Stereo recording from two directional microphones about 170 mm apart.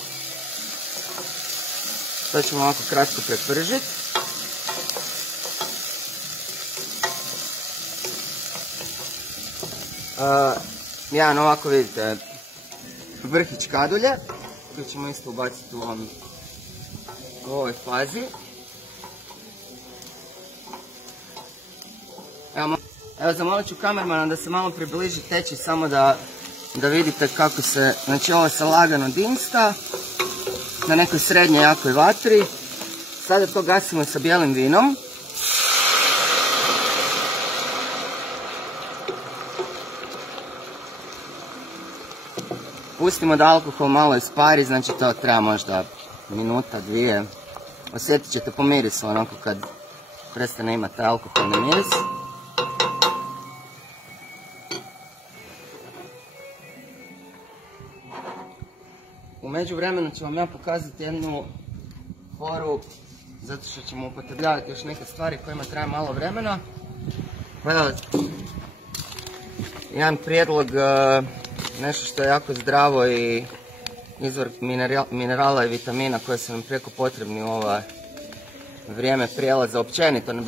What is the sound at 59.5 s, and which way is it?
A man's voice, 10° right (ahead or behind).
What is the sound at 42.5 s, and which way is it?
Speech, centre (ahead or behind).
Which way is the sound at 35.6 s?
10° right (ahead or behind).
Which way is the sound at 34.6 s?
20° right (ahead or behind).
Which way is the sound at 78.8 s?
5° right (ahead or behind).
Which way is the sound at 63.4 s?
10° right (ahead or behind).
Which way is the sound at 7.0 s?
Centre (ahead or behind).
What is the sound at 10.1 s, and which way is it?
Frying, 15° left (ahead or behind).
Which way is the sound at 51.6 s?
Centre (ahead or behind).